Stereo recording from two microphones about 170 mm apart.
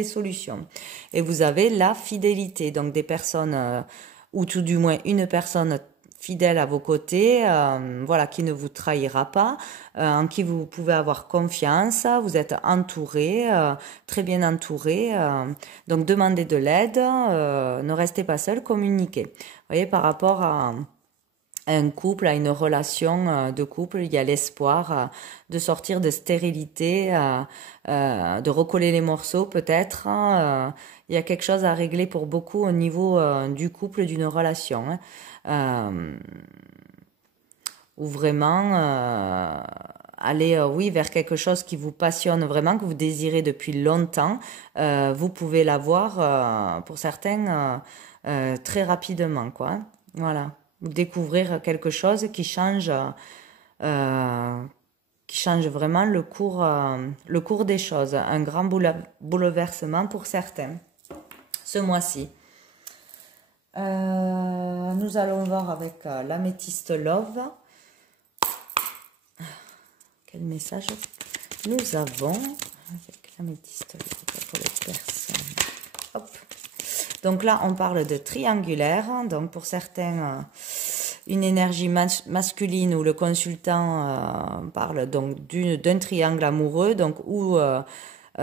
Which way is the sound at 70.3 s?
50° right (ahead or behind).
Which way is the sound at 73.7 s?
40° right (ahead or behind).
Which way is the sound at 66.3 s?
35° right (ahead or behind).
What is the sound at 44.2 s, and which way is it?
Speech, 50° right (ahead or behind).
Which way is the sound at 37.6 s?
50° right (ahead or behind).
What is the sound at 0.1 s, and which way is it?
Speech, 50° right (ahead or behind).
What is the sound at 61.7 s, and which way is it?
Speech, 60° right (ahead or behind).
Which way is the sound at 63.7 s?
25° right (ahead or behind).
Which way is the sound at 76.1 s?
45° right (ahead or behind).